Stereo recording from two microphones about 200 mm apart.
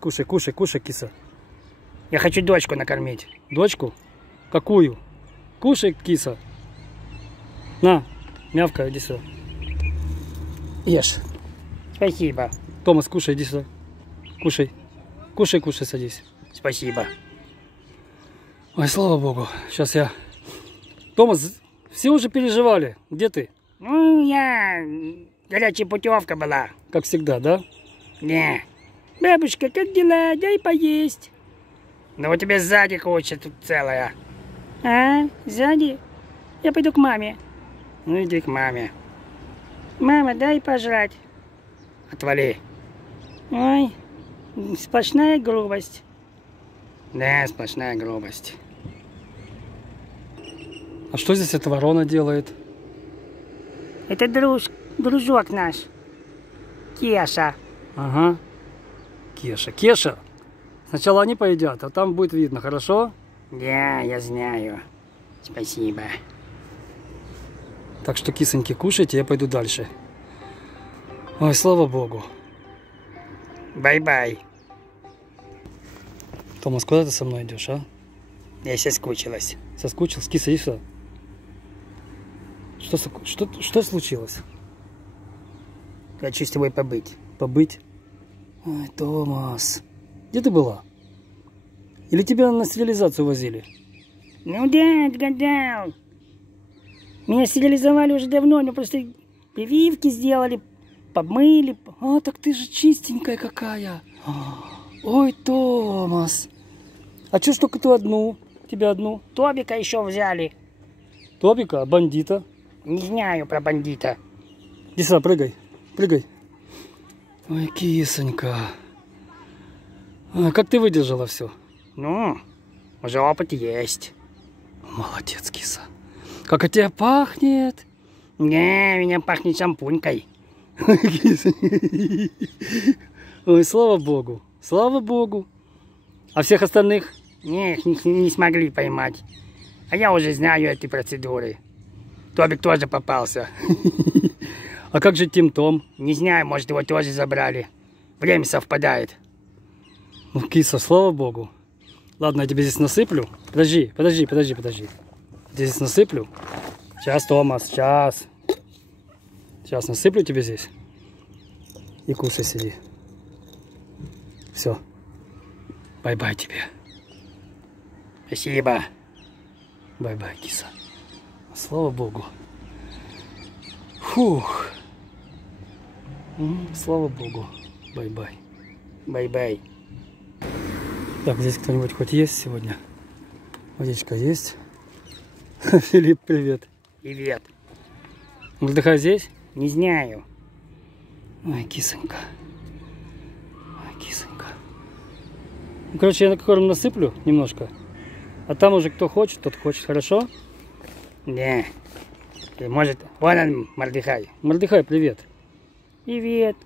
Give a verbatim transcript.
Кушай, кушай, кушай, киса. Я хочу дочку накормить. Дочку? Какую? Кушай, киса. На, мявка, иди сюда. Ешь. Спасибо. Томас, кушай, иди сюда. Кушай. Кушай, кушай, садись. Спасибо. Ой, слава богу. Сейчас я... Томас, все уже переживали. Где ты? Ну, я... Горячая путевка была. Как всегда, да? Не. Бабушка, как дела? Дай поесть. Ну, у тебя сзади куча тут целая. А, сзади? Я пойду к маме. Ну, иди к маме. Мама, дай пожрать. Отвали. Ой, сплошная грубость. Да, сплошная грубость. А что здесь эта ворона делает? Это друж, дружок наш. Кеша. Ага. Кеша. Кеша. Сначала они поедят, а там будет видно, хорошо? Да, я знаю. Спасибо. Так что, кисоньки, кушайте, я пойду дальше. Ой, слава богу. Бай-бай. Томас, куда ты со мной идешь, а? Я соскучилась. Соскучилась? Киса, иди сюда. Что, что, что случилось? Хочу с тобой побыть. Побыть? Ой, Томас. Где ты была? Или тебя на стерилизацию возили? Ну да, отгадал. Меня стерилизовали уже давно, но просто прививки сделали, помыли. А, так ты же чистенькая какая. Ой, Томас. А что ж только ты одну? Тебя одну? Тобика еще взяли. Тобика? А бандита? Не знаю про бандита. Иди сюда, прыгай. Прыгай. Ой, кисонька. А как ты выдержала все? Ну, уже опыт есть. Молодец, киса. Как от тебя пахнет? Не, меня пахнет шампунькой. Ой, слава богу. Слава богу. А всех остальных? Нет, их не смогли поймать. А я уже знаю эти процедуры. Тобик тоже попался. А как же Тим Том? Не знаю, может, его тоже забрали. Время совпадает. Ну, киса, слава богу. Ладно, я тебе здесь насыплю. Подожди, подожди, подожди, подожди. Я здесь насыплю. Сейчас, Томас, сейчас. Сейчас насыплю тебе здесь. И кусай, сиди. Все. Бай-бай тебе. Спасибо. Бай-бай, киса. Слава богу. Фух. Слава богу. Бай-бай. Бай-бай. Так, здесь кто-нибудь хоть есть сегодня? Водичка есть? Филипп, привет. Привет. Отдыхай здесь? Не знаю. Ой, кисонька. Ой, кисонька. Ну, короче, я на корм насыплю немножко. А там уже кто хочет, тот хочет, хорошо? Да. И может, вон он, Мордыхай. Мордыхай, привет. Привет.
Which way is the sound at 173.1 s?
55° left (ahead or behind).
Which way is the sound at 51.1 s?
5° left (ahead or behind).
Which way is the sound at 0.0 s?
15° right (ahead or behind).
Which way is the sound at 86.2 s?
15° right (ahead or behind).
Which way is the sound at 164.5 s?
15° right (ahead or behind).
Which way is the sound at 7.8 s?
5° right (ahead or behind).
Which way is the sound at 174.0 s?
5° right (ahead or behind).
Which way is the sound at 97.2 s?
5° right (ahead or behind).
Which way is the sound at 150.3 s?
5° right (ahead or behind).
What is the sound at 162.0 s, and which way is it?
Speech, 15° right (ahead or behind).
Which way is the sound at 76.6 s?
Centre (ahead or behind).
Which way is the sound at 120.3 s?
Centre (ahead or behind).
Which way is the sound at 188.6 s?
5° right (ahead or behind).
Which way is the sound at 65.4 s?
Centre (ahead or behind).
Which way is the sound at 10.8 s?
25° right (ahead or behind).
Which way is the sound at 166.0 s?
5° right (ahead or behind).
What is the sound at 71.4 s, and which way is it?
Speech, centre (ahead or behind).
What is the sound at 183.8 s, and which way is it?
Speech, 15° right (ahead or behind).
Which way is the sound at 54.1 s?
10° left (ahead or behind).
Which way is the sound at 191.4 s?
5° right (ahead or behind).